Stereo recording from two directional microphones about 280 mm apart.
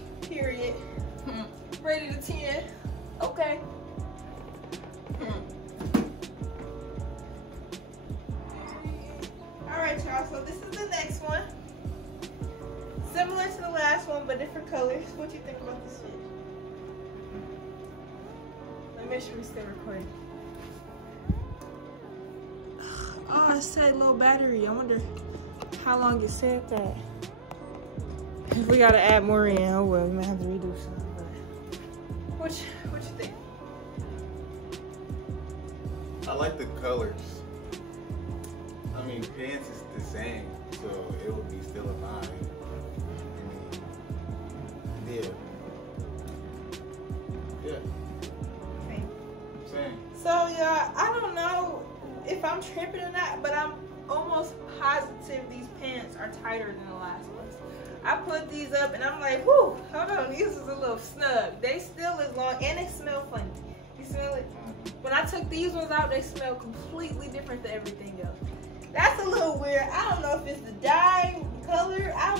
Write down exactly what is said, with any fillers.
Period. Hmm. Ready to ten. Okay. Hmm. Alright, y'all, so this is the next one. Similar to the last one, but different colors. What do you think about this fit? Let me make sure we stay recording. Oh, it said low battery. I wonder how long it said that. If we gotta add more in, oh well, we might have to redo something. But what you, what you think? I like the colors. I mean, pants is the same, so it would be still a vibe. I mean, yeah. Yeah. Same. Same. So yeah, I don't know if I'm tripping or not, but I'm almost positive these pants are tighter than the last ones. I put these up and I'm like, whew, hold on, these is a little snug. They still is long and they smell funny. You smell it? When I took these ones out, they smell completely different than everything else. That's a little weird. I don't know if it's the dye, color, I don't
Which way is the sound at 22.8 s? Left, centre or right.
Right.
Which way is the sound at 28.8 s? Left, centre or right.
Right.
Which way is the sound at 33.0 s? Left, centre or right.
Centre.